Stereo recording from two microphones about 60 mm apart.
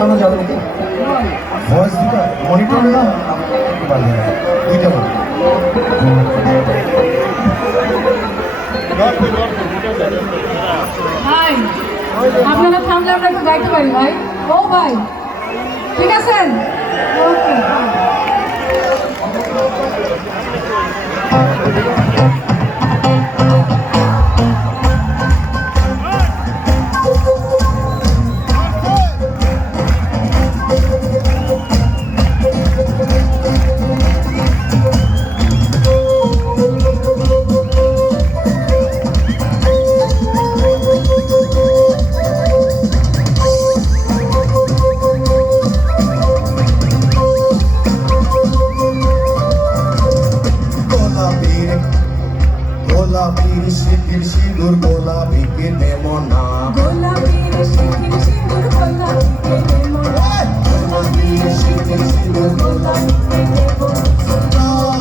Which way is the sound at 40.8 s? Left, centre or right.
Left.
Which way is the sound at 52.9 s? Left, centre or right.
Left.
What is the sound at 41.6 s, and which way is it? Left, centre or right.
Music, left.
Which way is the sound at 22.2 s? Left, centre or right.
Left.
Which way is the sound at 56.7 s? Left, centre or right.
Left.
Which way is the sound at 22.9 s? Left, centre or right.
Left.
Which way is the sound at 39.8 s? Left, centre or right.
Left.